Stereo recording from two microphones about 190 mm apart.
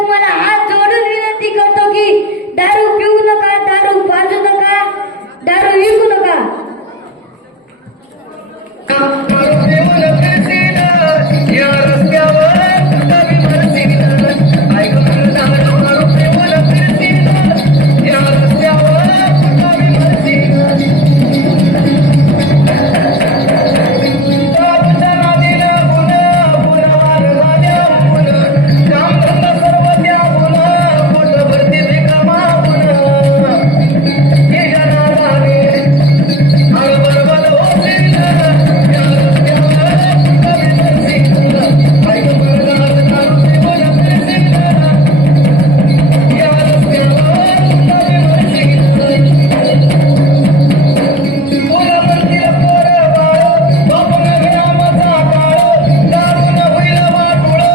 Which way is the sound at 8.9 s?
50° left (ahead or behind).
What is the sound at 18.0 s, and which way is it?
Music, 55° left (ahead or behind).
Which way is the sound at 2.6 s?
55° left (ahead or behind).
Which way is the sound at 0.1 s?
60° left (ahead or behind).